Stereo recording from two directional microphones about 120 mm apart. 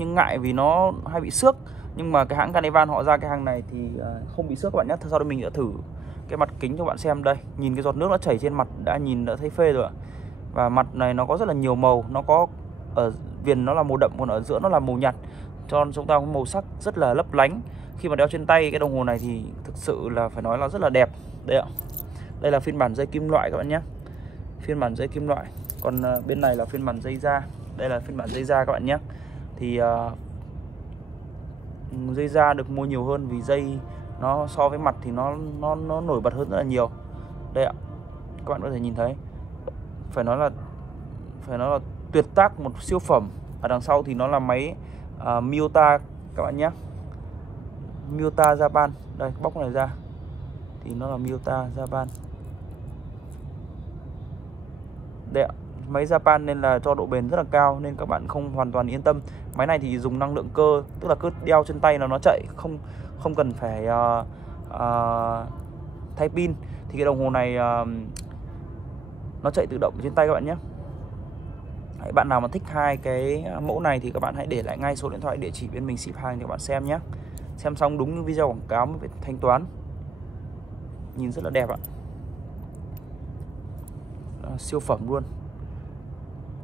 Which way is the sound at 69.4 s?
Centre (ahead or behind).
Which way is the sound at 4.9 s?
Centre (ahead or behind).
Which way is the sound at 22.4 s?
5° right (ahead or behind).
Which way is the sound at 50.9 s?
10° right (ahead or behind).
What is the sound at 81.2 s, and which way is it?
Speech, centre (ahead or behind).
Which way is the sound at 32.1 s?
Centre (ahead or behind).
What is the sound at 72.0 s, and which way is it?
Speech, 5° right (ahead or behind).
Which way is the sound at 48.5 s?
35° right (ahead or behind).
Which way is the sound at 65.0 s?
5° right (ahead or behind).